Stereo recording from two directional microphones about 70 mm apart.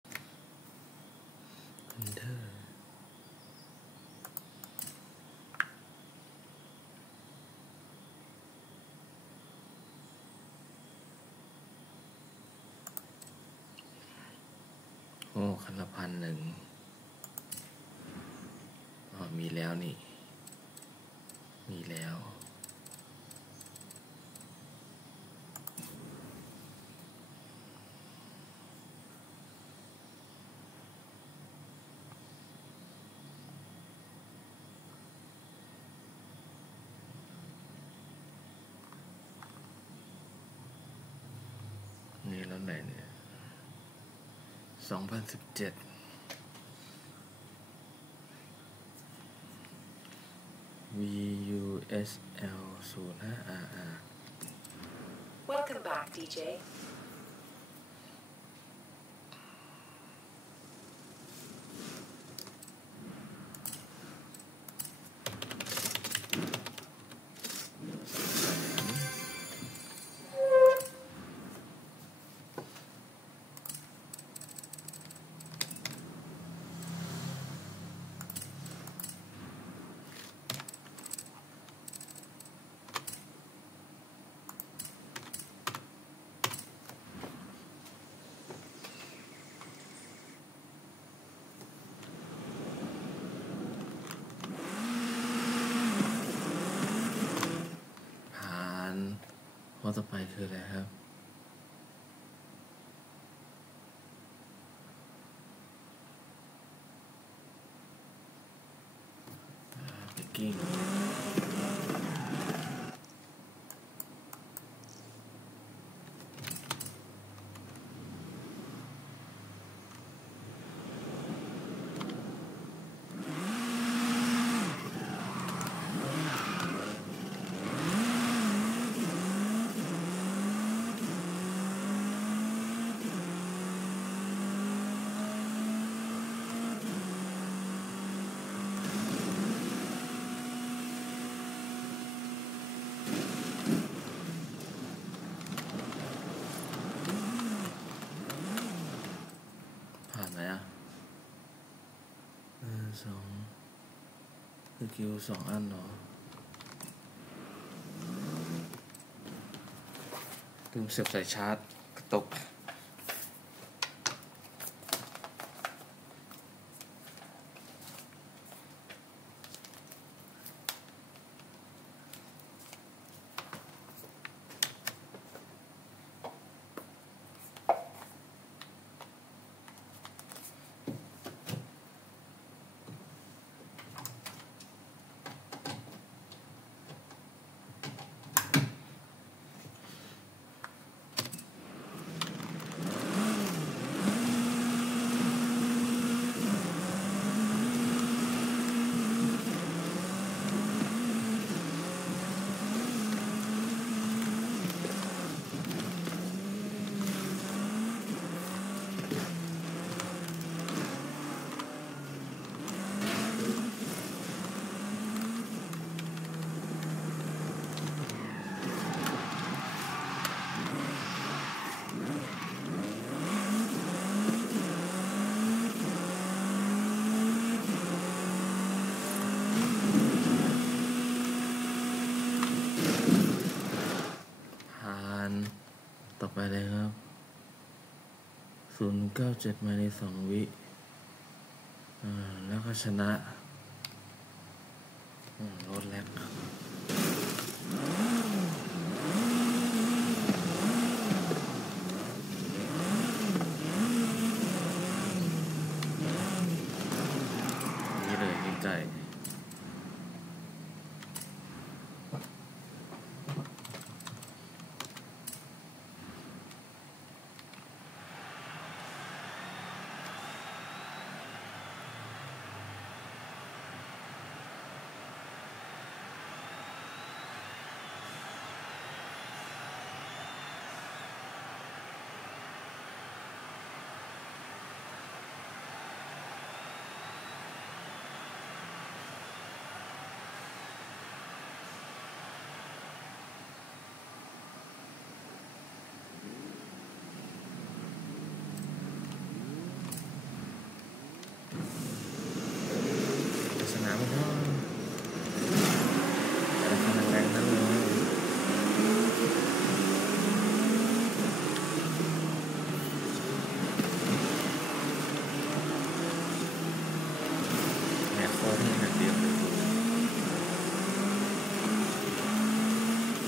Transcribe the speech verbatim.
Enter.โอ้คันละพันหนึ่งอ๋อมีแล้วนี่มีแล้วนี่แล้วไหนเนี่ยสองพันสิบเจ็ดวี ยู เอส แอล ศูนย์ ห้า อาร์ อาร์ Welcome back ดี เจข้อต่อไปคืออะไรครับเบกกิ้งสองสกิลสองอันเนาะลืมเสียบสายชาร์จกระตุก ต่อไปเลยครับศูนย์เก้าเจ็ดมาในสองวิอ่าแล้วก็ชนะรถแลกนี่เลยใกล้ๆ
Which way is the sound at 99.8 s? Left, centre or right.
Centre.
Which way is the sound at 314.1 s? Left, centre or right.
Centre.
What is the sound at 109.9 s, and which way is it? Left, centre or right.
Vehicle, centre.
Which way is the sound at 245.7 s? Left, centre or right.
Centre.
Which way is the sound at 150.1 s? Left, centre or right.
Centre.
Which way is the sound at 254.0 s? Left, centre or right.
Centre.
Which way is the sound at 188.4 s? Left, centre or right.
Left.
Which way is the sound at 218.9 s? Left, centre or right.
Centre.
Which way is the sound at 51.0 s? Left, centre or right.
Centre.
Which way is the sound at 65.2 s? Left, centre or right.
Centre.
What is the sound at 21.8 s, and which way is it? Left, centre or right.
Speech, centre.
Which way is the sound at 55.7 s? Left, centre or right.
Centre.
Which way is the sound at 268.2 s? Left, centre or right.
Centre.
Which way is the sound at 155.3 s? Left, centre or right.
Centre.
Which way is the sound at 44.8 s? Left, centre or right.
Centre.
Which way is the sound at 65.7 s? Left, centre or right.
Centre.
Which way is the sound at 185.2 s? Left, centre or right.
Left.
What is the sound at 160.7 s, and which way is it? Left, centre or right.
Speech, centre.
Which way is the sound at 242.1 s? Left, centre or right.
Centre.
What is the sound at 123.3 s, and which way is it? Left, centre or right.
Vehicle, centre.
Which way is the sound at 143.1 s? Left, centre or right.
Centre.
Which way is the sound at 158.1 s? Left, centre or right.
Centre.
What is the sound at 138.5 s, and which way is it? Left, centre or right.
Vehicle, centre.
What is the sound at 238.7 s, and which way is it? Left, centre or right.
Speech, centre.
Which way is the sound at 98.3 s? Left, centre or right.
Centre.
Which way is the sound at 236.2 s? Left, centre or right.
Centre.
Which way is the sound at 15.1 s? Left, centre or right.
Centre.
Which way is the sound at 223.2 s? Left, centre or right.
Centre.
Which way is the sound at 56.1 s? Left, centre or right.
Centre.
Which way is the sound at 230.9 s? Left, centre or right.
Centre.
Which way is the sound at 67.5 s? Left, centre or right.
Centre.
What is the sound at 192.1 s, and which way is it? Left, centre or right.
Vehicle, centre.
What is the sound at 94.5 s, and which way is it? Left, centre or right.
Vehicle, centre.